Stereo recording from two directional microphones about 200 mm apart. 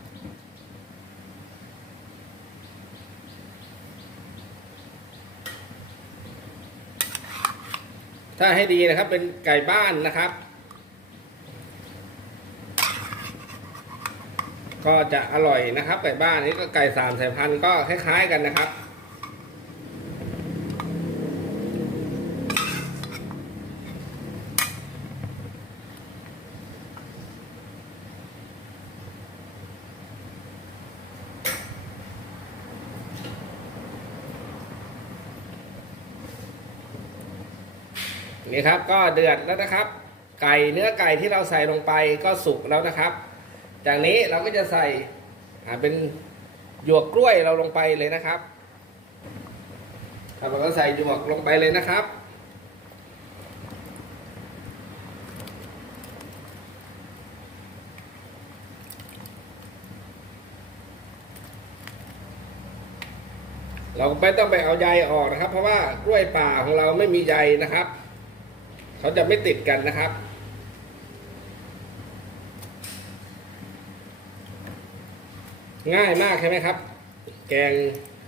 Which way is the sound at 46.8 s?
35° right (ahead or behind).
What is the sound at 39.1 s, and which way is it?
Speech, 45° right (ahead or behind).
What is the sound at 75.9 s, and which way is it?
A man's voice, 50° right (ahead or behind).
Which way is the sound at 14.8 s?
50° right (ahead or behind).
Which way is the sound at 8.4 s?
50° right (ahead or behind).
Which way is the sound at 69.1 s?
45° right (ahead or behind).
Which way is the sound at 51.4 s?
55° right (ahead or behind).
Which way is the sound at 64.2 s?
45° right (ahead or behind).